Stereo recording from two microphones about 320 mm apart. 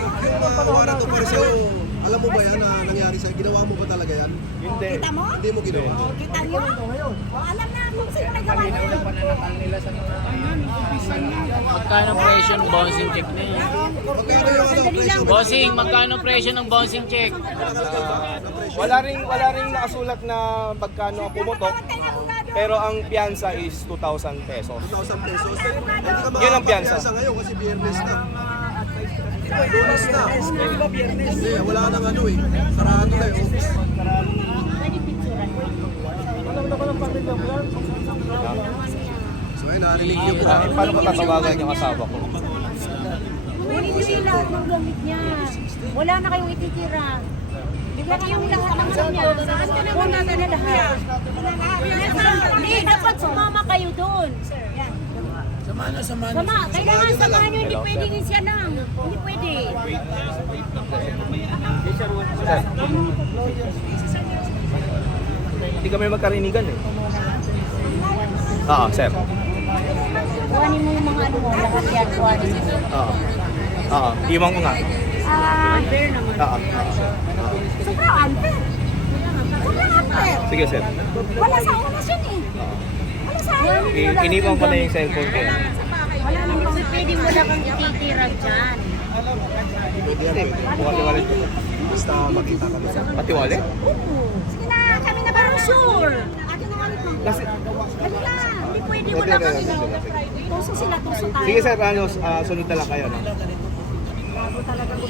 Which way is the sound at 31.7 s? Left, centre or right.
Centre.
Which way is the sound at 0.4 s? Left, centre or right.
Right.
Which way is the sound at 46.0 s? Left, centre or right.
Right.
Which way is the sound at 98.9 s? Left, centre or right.
Right.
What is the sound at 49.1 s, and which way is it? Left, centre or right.
Speech, right.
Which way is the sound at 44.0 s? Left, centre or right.
Right.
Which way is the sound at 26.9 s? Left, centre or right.
Right.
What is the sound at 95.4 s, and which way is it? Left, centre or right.
Speech, right.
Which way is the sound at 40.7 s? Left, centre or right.
Centre.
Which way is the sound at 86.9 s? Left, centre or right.
Right.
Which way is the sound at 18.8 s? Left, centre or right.
Centre.